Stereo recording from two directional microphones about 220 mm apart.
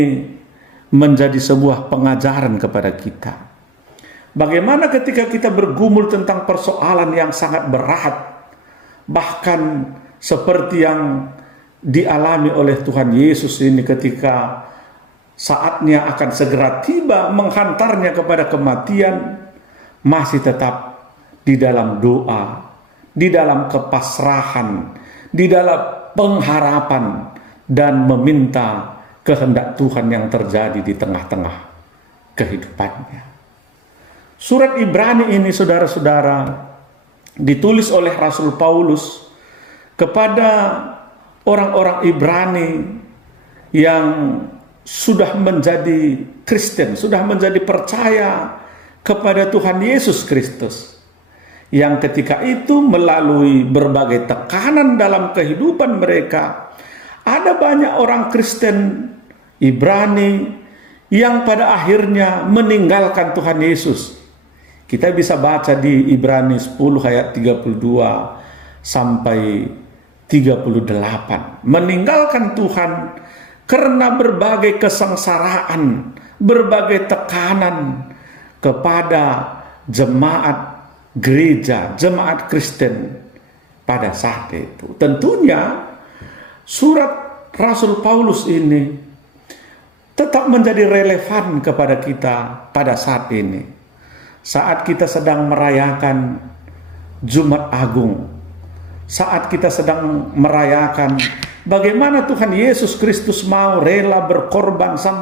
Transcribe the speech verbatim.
menjadi sebuah pengajaran kepada kita. Bagaimana ketika kita bergumul tentang persoalan yang sangat berat, bahkan seperti yang dialami oleh Tuhan Yesus ini ketika saatnya akan segera tiba menghantarnya kepada kematian, masih tetap di dalam doa, di dalam kepasrahan, di dalam pengharapan, dan meminta kehendak Tuhan yang terjadi di tengah-tengah kehidupannya. Surat Ibrani ini, saudara-saudara, ditulis oleh Rasul Paulus kepada orang-orang Ibrani yang sudah menjadi Kristen, sudah menjadi percaya kepada Tuhan Yesus Kristus, yang ketika itu melalui berbagai tekanan dalam kehidupan mereka, ada banyak orang Kristen Ibrani yang pada akhirnya meninggalkan Tuhan Yesus. Kita bisa baca di Ibrani sepuluh ayat tiga puluh dua sampai tiga puluh delapan. Meninggalkan Tuhan karena berbagai kesengsaraan, berbagai tekanan kepada jemaat gereja, jemaat Kristen pada saat itu. Tentunya surat Rasul Paulus ini tetap menjadi relevan kepada kita pada saat ini, saat kita sedang merayakan Jumat Agung, saat kita sedang merayakan bagaimana Tuhan Yesus Kristus mau rela berkorban sampai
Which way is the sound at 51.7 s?
40° right (ahead or behind).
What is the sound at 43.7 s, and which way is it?
A man's voice, 40° right (ahead or behind).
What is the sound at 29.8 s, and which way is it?
A man's voice, 40° right (ahead or behind).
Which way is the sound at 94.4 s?
40° right (ahead or behind).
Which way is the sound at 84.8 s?
40° right (ahead or behind).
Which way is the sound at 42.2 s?
45° right (ahead or behind).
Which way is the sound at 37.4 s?
40° right (ahead or behind).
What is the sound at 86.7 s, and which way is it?
Speech, 45° right (ahead or behind).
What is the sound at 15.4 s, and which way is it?
A man's voice, 45° right (ahead or behind).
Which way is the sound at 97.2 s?
40° right (ahead or behind).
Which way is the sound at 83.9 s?
40° right (ahead or behind).